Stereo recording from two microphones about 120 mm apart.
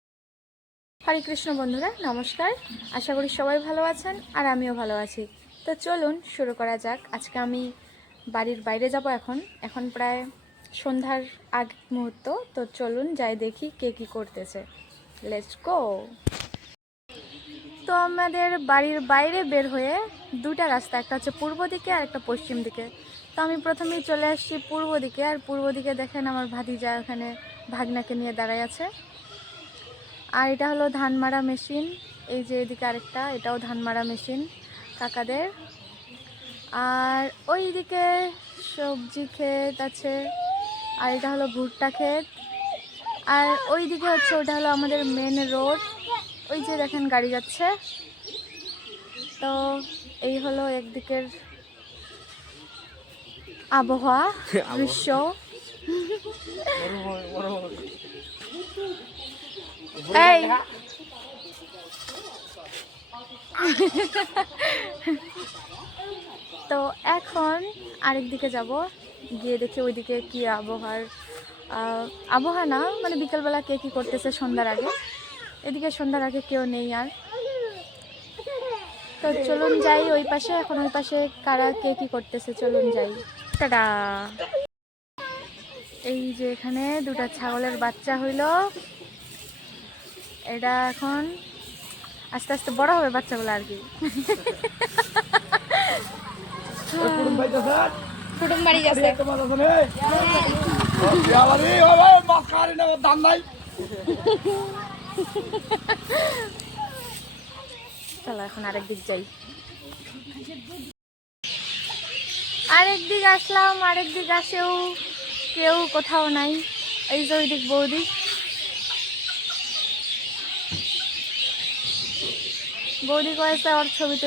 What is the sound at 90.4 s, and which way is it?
Speech, 15° left (ahead or behind).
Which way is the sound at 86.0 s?
15° left (ahead or behind).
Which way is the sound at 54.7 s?
25° left (ahead or behind).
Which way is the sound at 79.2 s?
25° left (ahead or behind).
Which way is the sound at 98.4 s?
55° left (ahead or behind).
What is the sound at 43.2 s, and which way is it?
Speech, 25° left (ahead or behind).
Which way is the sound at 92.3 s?
15° left (ahead or behind).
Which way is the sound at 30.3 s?
25° left (ahead or behind).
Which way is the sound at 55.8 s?
35° left (ahead or behind).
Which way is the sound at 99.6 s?
55° left (ahead or behind).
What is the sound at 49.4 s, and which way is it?
Speech, 25° left (ahead or behind).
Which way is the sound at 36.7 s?
20° left (ahead or behind).